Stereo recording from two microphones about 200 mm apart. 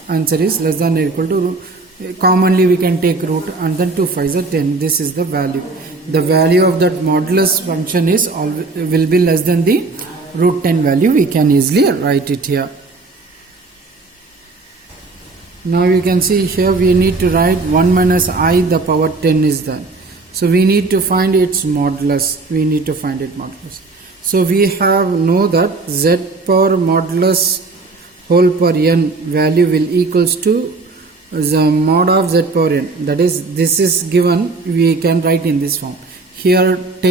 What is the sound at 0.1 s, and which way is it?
A woman's voice, 50° right (ahead or behind).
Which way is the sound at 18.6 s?
50° right (ahead or behind).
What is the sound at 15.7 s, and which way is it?
A woman's voice, 50° right (ahead or behind).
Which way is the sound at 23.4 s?
40° right (ahead or behind).